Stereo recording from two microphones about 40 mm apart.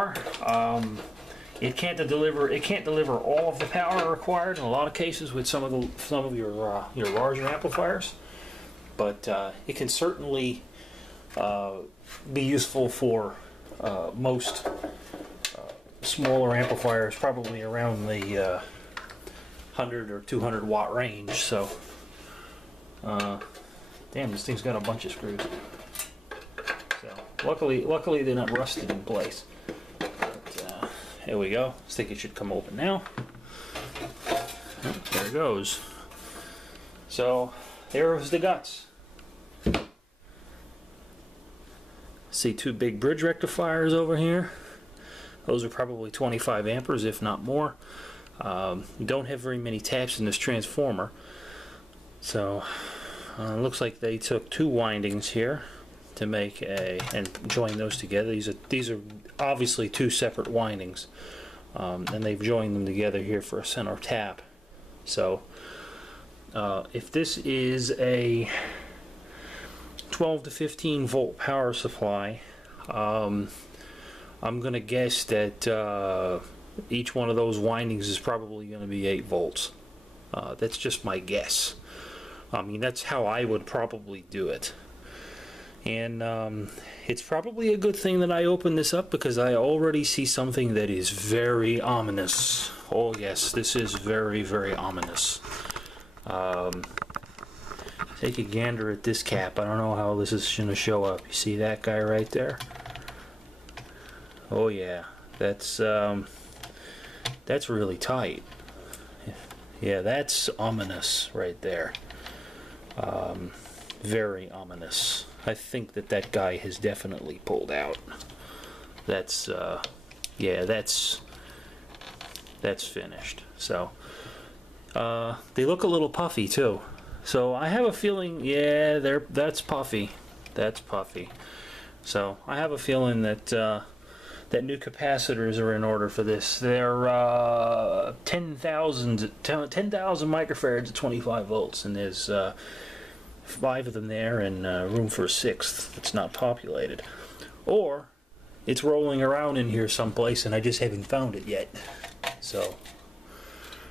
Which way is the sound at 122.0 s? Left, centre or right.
Centre.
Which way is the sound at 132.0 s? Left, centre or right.
Centre.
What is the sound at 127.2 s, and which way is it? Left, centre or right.
Speech, centre.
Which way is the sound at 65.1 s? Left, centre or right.
Centre.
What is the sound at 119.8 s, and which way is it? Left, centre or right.
Speech, centre.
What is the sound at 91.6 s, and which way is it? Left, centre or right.
Speech, centre.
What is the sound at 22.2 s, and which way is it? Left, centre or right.
Snort, centre.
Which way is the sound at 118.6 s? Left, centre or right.
Centre.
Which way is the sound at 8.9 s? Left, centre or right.
Centre.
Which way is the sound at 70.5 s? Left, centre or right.
Centre.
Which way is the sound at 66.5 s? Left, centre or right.
Centre.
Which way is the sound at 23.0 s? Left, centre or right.
Centre.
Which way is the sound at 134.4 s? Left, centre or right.
Centre.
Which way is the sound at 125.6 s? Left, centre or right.
Centre.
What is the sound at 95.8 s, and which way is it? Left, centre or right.
Typing, centre.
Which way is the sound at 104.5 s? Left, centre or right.
Centre.